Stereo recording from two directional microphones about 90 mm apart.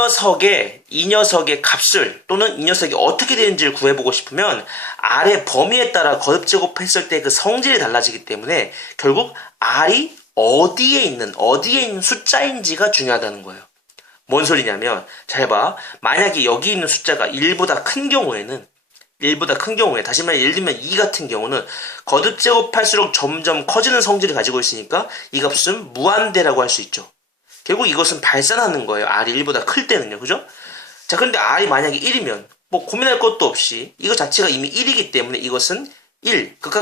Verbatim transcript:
녀석의, 이 녀석의 값을 또는 이 녀석이 어떻게 되는지를 구해보고 싶으면 R의 범위에 따라 거듭제곱했을 때 그 성질이 달라지기 때문에 결국 R이 어디에 있는, 어디에 있는 숫자인지가 중요하다는 거예요. 뭔 소리냐면, 잘 봐. 만약에 여기 있는 숫자가 일보다 큰 경우에는, 일보다 큰 경우에, 다시 말해 예를 들면 이 같은 경우는 거듭제곱할수록 점점 커지는 성질을 가지고 있으니까 이 값은 무한대라고 할 수 있죠. 결국 이것은 발산하는 거예요. R이 일보다 클 때는요. 그죠? 자, 근데 R이 만약에 일이면 뭐 고민할 것도 없이 이거 자체가 이미 일이기 때문에 이것은 일, 극각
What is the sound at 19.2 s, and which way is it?
Speech, 20° left (ahead or behind).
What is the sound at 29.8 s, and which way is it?
Speech, 25° left (ahead or behind).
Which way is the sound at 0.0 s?
20° left (ahead or behind).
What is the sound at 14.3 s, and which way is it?
Speech, 30° left (ahead or behind).